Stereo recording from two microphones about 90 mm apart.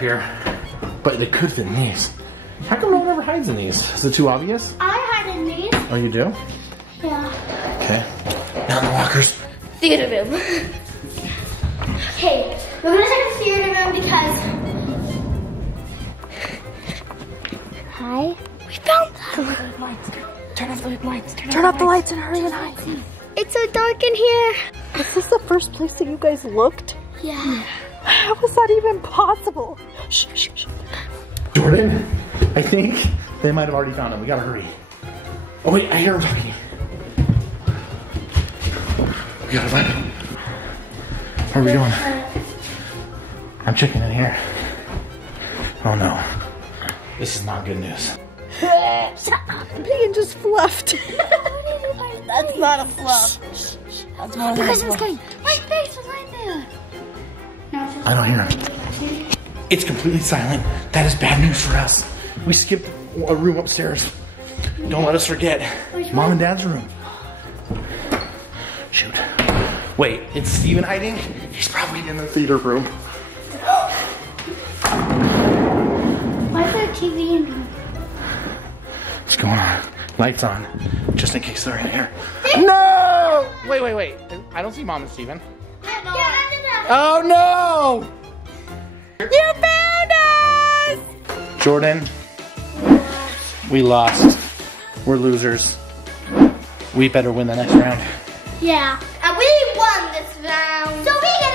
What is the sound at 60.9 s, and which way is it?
Speech, 15° right (ahead or behind).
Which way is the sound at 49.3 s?
25° right (ahead or behind).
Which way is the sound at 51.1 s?
50° right (ahead or behind).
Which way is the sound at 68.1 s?
20° right (ahead or behind).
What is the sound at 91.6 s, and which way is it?
Speech, 20° right (ahead or behind).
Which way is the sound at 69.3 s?
20° right (ahead or behind).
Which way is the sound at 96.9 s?
10° right (ahead or behind).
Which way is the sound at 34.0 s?
30° right (ahead or behind).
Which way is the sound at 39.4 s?
15° left (ahead or behind).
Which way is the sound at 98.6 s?
15° right (ahead or behind).